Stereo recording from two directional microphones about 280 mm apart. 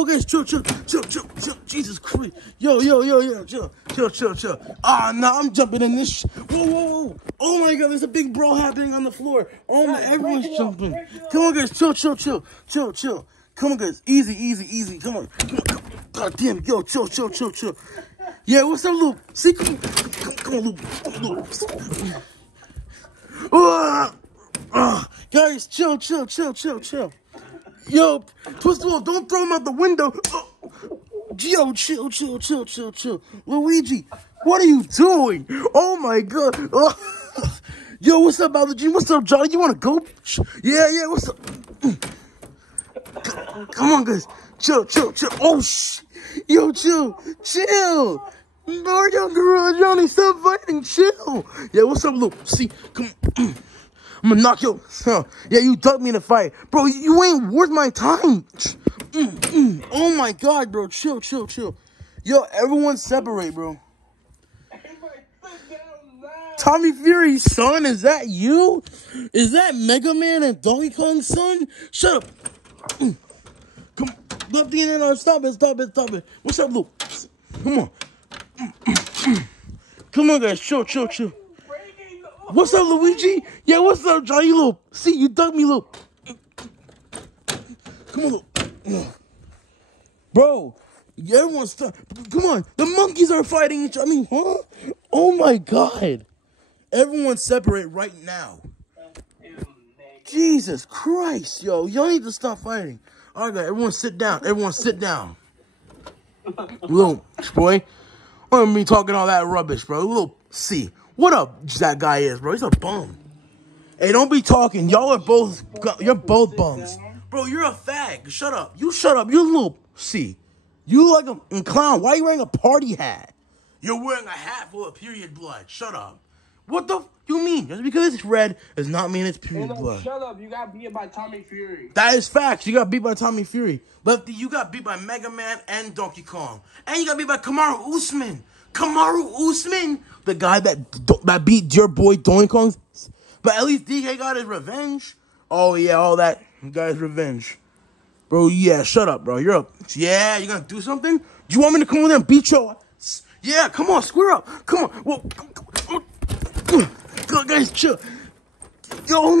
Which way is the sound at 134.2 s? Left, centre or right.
Centre.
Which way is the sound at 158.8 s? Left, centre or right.
Centre.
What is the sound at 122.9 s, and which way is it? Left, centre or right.
A man's voice, centre.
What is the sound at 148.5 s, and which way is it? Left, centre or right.
Speech, centre.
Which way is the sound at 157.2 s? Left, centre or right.
Centre.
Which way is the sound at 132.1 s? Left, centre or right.
Centre.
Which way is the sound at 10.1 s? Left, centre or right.
Right.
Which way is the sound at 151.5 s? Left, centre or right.
Centre.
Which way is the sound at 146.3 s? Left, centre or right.
Centre.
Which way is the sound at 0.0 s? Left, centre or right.
Centre.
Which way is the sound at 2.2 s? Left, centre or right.
Centre.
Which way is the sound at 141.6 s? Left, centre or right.
Left.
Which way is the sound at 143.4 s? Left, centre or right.
Centre.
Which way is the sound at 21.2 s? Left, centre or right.
Centre.